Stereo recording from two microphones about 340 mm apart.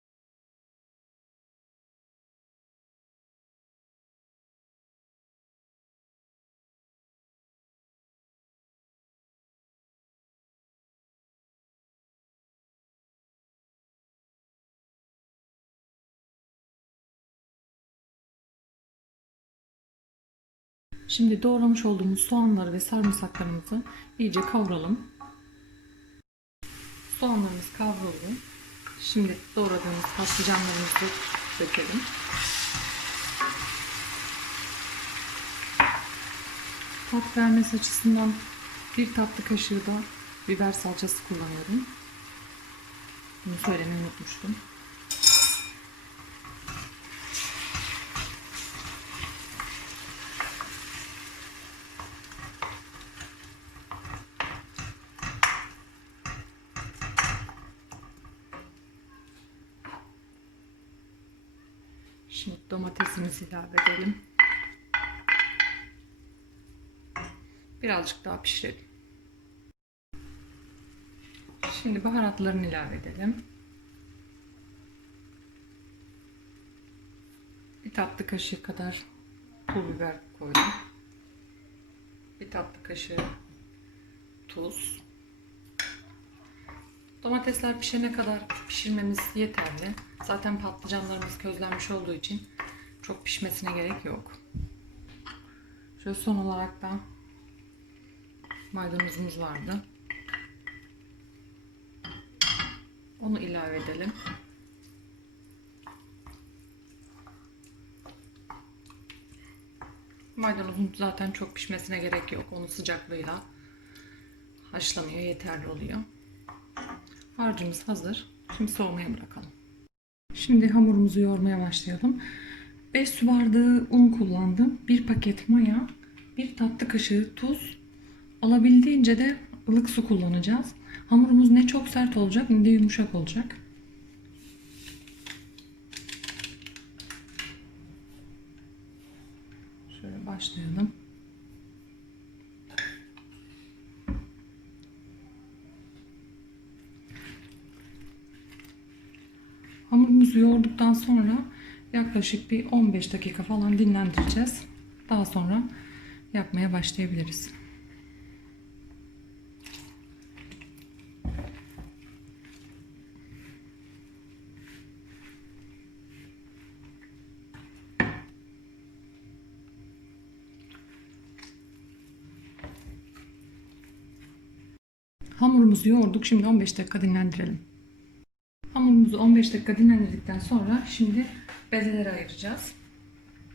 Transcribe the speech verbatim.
Şimdi doğramış olduğumuz soğanları ve sarımsaklarımızı iyice kavuralım. Soğanlarımız kavruldu. Şimdi doğradığımız patlıcanlarımızı dökelim. Tat vermesi açısından bir tatlı kaşığı da biber salçası kullanıyorum. Bunu söylemeyi unutmuştum. Şimdi domatesimizi ilave edelim. Birazcık daha pişirelim. Şimdi baharatlarını ilave edelim. Bir tatlı kaşığı kadar pul biber koydum. Bir tatlı kaşığı tuz. Domatesler pişene kadar pişirmemiz yeterli. Zaten patlıcanlarımız közlenmiş olduğu için çok pişmesine gerek yok. Şöyle son olarak da maydanozumuz vardı. Onu ilave edelim. Maydanozun zaten çok pişmesine gerek yok. Onun sıcaklığıyla haşlanıyor, yeterli oluyor. Harcımız hazır. Şimdi soğumaya bırakalım. Şimdi hamurumuzu yoğurmaya başlayalım. beş su bardağı un kullandım. bir paket maya, bir tatlı kaşığı tuz. Alabildiğince de ılık su kullanacağız. Hamurumuz ne çok sert olacak ne de yumuşak olacak. Şöyle başlayalım. Hamurumuzu yoğurduktan sonra yaklaşık bir on beş dakika falan dinlendireceğiz. Daha sonra yapmaya başlayabiliriz. Hamurumuzu yoğurduk. Şimdi on beş dakika dinlendirelim. Hamurumuzu on beş dakika dinlendirdikten sonra şimdi bezelere ayıracağız.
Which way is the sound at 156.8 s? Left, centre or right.
Left.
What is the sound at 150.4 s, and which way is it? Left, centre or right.
Speech, left.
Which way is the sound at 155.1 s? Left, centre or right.
Left.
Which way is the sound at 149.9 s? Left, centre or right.
Left.